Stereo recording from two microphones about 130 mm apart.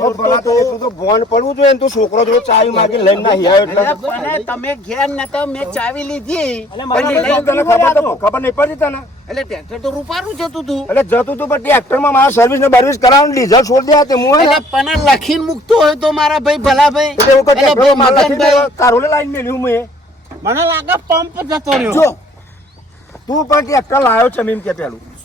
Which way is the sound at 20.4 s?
20° right (ahead or behind).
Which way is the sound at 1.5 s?
50° left (ahead or behind).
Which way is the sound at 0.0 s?
25° left (ahead or behind).